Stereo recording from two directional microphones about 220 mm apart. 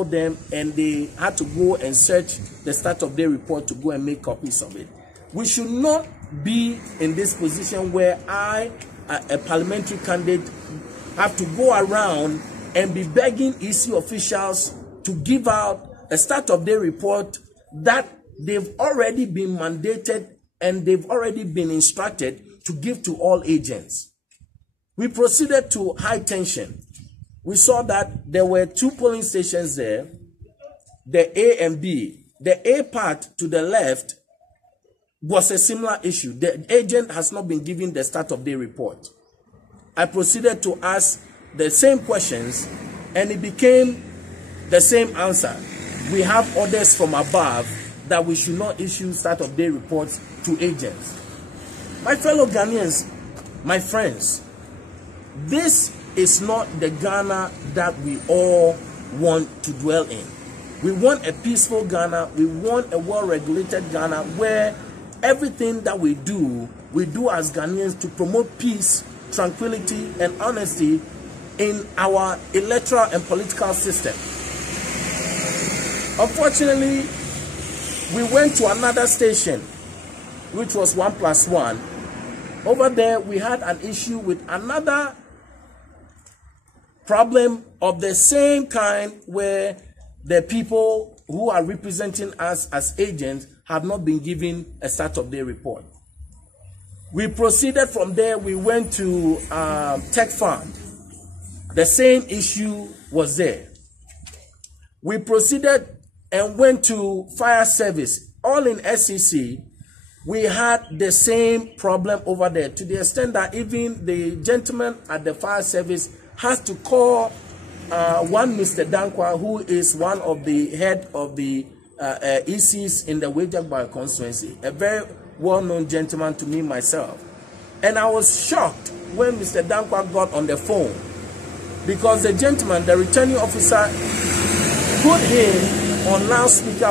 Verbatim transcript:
them, and they had to go and search the start of their report to go and make copies of it. We should not be in this position where I, a, a parliamentary candidate, have to go around and be begging E C officials to give out a start of their report that they've already been mandated and they've already been instructed to give to all agents. We proceeded to high tension. We saw that there were two polling stations there, the A and B. The A part to the left was a similar issue. The agent has not been given the start of their report. I proceeded to ask the same questions, and it became the same answer. We have orders from above that we should not issue start of day reports to agents. My fellow Ghanaians, my friends, this is not the Ghana that we all want to dwell in. We want a peaceful Ghana. We want a well-regulated Ghana where everything that we do, we do as Ghanaians to promote peace, tranquility, and honesty in our electoral and political system. Unfortunately, we went to another station, which was one plus one. Over there, we had an issue with another problem of the same kind, where the people who are representing us as agents have not been given a start of their report. We proceeded from there. We went to um, Tech Fund. The same issue was there. We proceeded and went to Fire Service. All in S C C, we had the same problem over there, to the extent that even the gentleman at the Fire Service has to call uh, one Mister Dankwa, who is one of the head of the uh, uh, E Cs in the Wejagba constituency, a very well-known gentleman to me myself. And I was shocked when Mister Dankwa got on the phone, because the gentleman, the returning officer, put him on loudspeaker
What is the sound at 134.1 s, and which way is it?
Vehicle, 50° right (ahead or behind).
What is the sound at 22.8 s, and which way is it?
A man's voice, 5° right (ahead or behind).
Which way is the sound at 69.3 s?
5° right (ahead or behind).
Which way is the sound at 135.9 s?
25° right (ahead or behind).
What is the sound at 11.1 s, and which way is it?
A man's voice, centre (ahead or behind).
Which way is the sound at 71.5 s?
Centre (ahead or behind).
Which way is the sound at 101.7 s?
5° right (ahead or behind).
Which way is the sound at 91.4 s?
Centre (ahead or behind).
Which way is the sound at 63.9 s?
5° right (ahead or behind).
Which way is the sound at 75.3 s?
45° right (ahead or behind).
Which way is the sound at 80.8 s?
5° right (ahead or behind).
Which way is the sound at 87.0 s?
Centre (ahead or behind).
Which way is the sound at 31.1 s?
5° right (ahead or behind).